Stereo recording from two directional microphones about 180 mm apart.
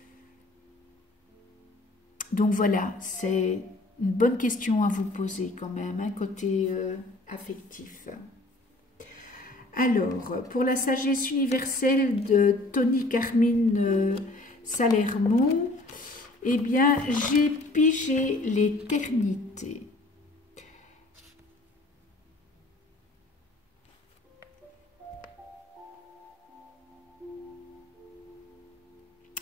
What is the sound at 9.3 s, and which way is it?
A woman's voice, 50° left (ahead or behind).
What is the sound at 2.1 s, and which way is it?
A woman's voice, 50° left (ahead or behind).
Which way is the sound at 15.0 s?
45° left (ahead or behind).